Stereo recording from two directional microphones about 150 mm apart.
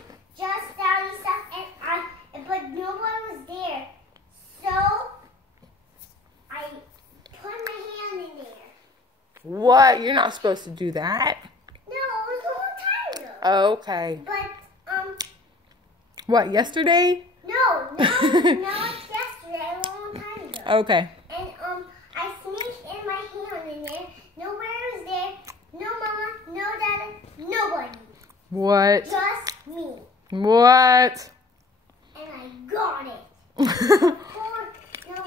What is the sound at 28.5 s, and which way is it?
A child's voice, 25° right (ahead or behind).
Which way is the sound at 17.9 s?
35° right (ahead or behind).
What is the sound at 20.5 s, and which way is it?
Speech, 35° right (ahead or behind).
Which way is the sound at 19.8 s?
35° right (ahead or behind).